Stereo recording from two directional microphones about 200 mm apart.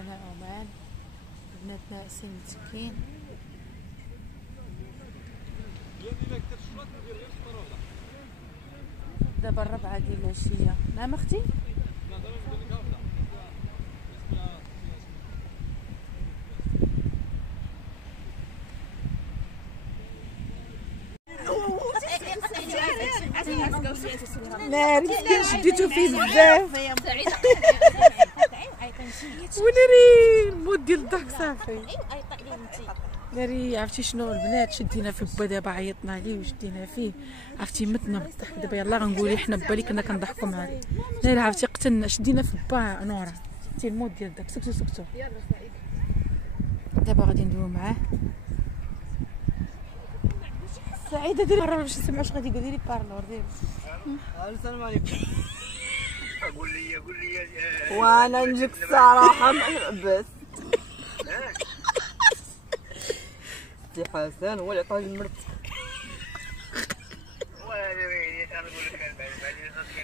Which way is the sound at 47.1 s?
5° left (ahead or behind).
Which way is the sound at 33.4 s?
Centre (ahead or behind).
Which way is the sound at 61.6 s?
20° right (ahead or behind).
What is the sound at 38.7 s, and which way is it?
A woman's voice, 15° left (ahead or behind).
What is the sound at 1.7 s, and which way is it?
Speech, 15° left (ahead or behind).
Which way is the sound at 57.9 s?
10° left (ahead or behind).